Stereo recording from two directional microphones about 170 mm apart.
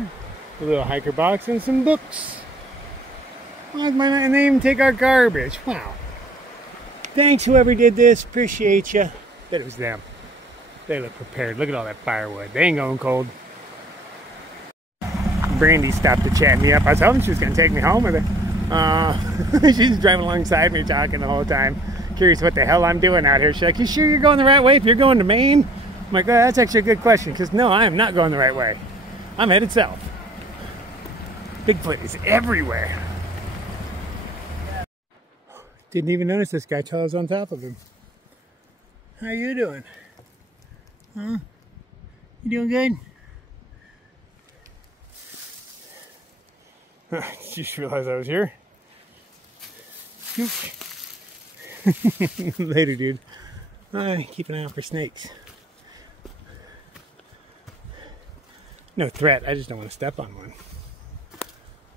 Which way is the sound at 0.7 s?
5° right (ahead or behind).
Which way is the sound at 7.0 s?
40° right (ahead or behind).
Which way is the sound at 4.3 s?
10° right (ahead or behind).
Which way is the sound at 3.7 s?
25° right (ahead or behind).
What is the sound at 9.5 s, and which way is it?
Speech, 25° right (ahead or behind).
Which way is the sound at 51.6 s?
10° right (ahead or behind).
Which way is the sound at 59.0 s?
35° right (ahead or behind).